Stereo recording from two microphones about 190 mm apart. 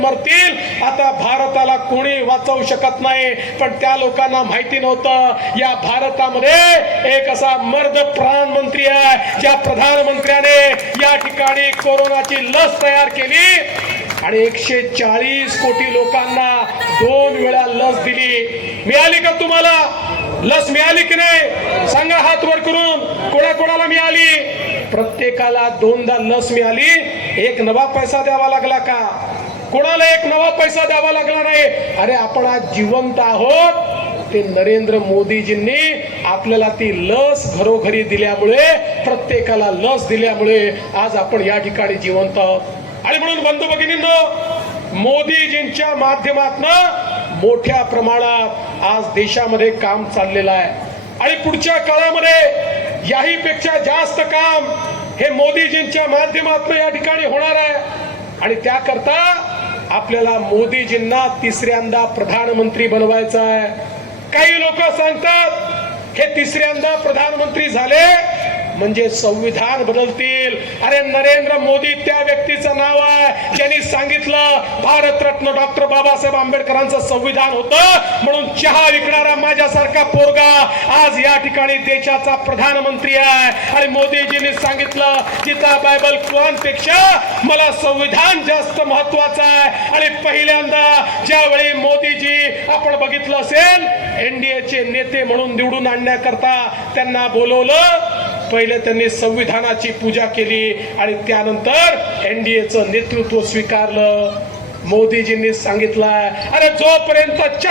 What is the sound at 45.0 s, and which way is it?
A man's voice, 45° left (ahead or behind).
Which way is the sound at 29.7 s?
40° left (ahead or behind).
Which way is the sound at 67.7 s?
45° left (ahead or behind).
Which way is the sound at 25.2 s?
50° left (ahead or behind).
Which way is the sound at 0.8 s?
45° left (ahead or behind).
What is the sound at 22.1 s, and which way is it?
A man's voice, 45° left (ahead or behind).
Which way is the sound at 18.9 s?
45° left (ahead or behind).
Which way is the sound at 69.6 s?
40° left (ahead or behind).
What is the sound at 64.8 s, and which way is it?
A man's voice, 45° left (ahead or behind).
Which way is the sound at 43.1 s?
45° left (ahead or behind).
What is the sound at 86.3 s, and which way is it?
A man's voice, 45° left (ahead or behind).